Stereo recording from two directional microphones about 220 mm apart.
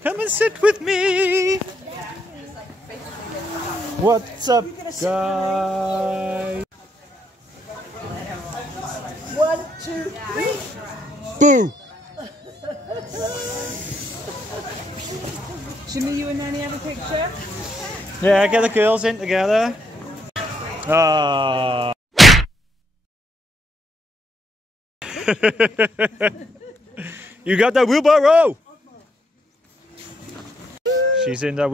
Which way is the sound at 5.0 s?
Centre (ahead or behind).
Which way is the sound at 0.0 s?
5° right (ahead or behind).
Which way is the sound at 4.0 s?
15° right (ahead or behind).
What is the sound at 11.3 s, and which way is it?
Speech, 35° right (ahead or behind).